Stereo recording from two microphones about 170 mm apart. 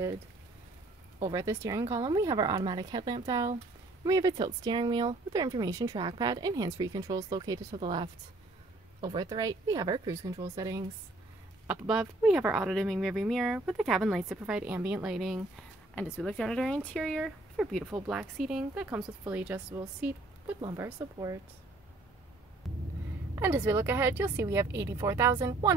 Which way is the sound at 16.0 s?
10° left (ahead or behind).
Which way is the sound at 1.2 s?
20° right (ahead or behind).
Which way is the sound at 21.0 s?
20° right (ahead or behind).